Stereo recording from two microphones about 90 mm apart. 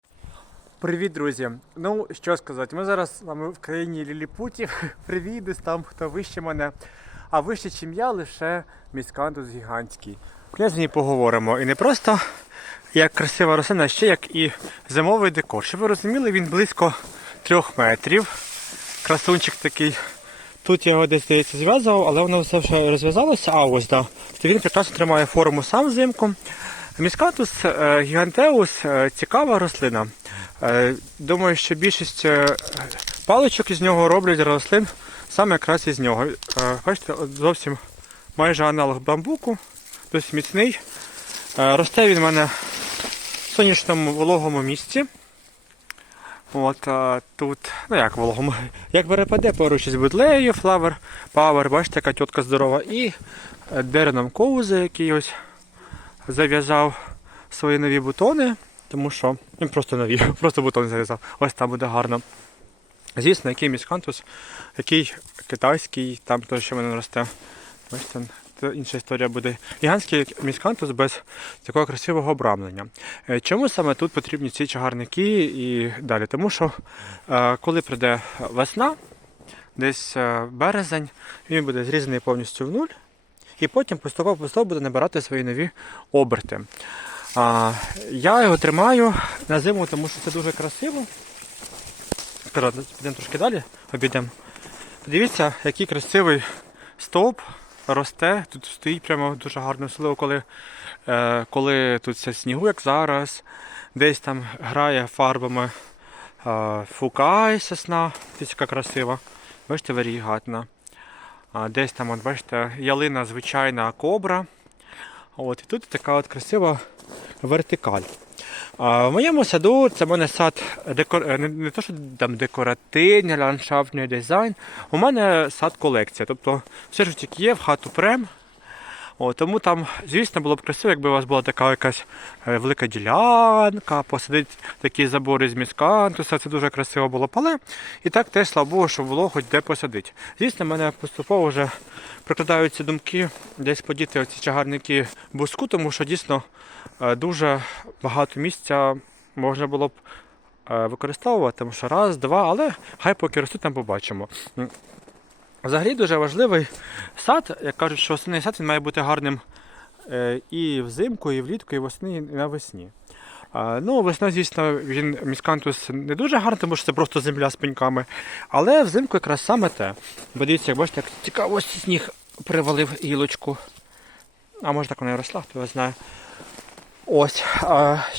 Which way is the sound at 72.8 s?
15° right (ahead or behind).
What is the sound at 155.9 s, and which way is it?
Speech, 45° right (ahead or behind).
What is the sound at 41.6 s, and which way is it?
Speech, 90° right.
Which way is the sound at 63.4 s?
30° right (ahead or behind).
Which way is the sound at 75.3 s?
90° right.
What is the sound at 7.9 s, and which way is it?
Speech, 15° right (ahead or behind).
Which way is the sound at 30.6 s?
35° right (ahead or behind).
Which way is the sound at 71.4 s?
5° right (ahead or behind).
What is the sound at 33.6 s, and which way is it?
Speech, 40° right (ahead or behind).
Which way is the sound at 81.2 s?
30° right (ahead or behind).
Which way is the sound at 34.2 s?
55° right (ahead or behind).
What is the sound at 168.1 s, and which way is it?
Speech, 20° right (ahead or behind).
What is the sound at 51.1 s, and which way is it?
Speech, 15° right (ahead or behind).